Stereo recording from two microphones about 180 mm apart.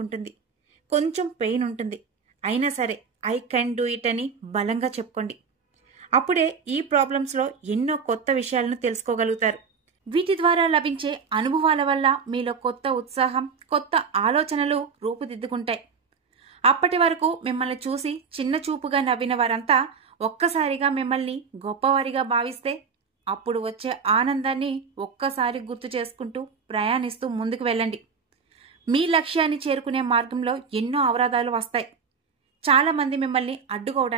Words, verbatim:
ఉంటుంది, కొంచెం పెయిన్ ఉంటుంది, అయినా సరే ఐ కెన్ డూ ఇట్ అని బలంగా చెప్పుకోండి. అప్పుడే ఈ ప్రాబ్లమ్స్లో ఎన్నో కొత్త విషయాలను తెలుసుకోగలుగుతారు. వీటి ద్వారా లభించే అనుభవాల వల్ల మీలో కొత్త ఉత్సాహం, కొత్త ఆలోచనలు రూపుదిద్దుకుంటాయి. అప్పటి వరకు మిమ్మల్ని చూసి చిన్న చూపుగా నవ్విన వారంతా ఒక్కసారిగా మిమ్మల్ని గొప్పవారిగా భావిస్తే అప్పుడు వచ్చే ఆనందాన్ని ఒక్కసారి గుర్తు చేసుకుంటూ ప్రయాణిస్తూ ముందుకు వెళ్ళండి. మీ లక్ష్యాన్ని చేరుకునే మార్గంలో ఎన్నో అవరోధాలు వస్తాయి. చాలా మంది మిమ్మల్ని అడ్డుకోవడానికి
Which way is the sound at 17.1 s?
35° right (ahead or behind).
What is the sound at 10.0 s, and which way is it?
Speech, 30° right (ahead or behind).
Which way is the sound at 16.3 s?
35° right (ahead or behind).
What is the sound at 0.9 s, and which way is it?
Speech, 40° right (ahead or behind).